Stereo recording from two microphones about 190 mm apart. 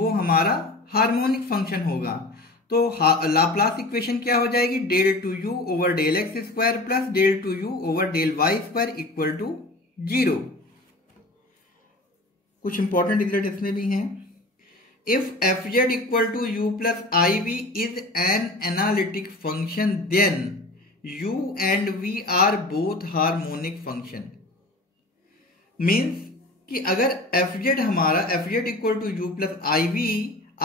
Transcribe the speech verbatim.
वो हमारा harmonic function होगा। तो लाप्लास इक्वेशन क्या हो जाएगी, del two you over del x square plus del two you over del Y square equal to zero. कुछ इंपॉर्टेंट रिजल्ट इसमें भी हैं। If F Z equal to you plus I we is an analytic function then you and we are both harmonic function. Means कि अगर F Z हमारा F Z equal to you plus I we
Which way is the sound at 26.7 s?
50° left (ahead or behind).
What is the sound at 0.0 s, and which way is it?
Speech, 50° left (ahead or behind).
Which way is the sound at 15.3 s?
50° left (ahead or behind).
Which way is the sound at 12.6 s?
45° left (ahead or behind).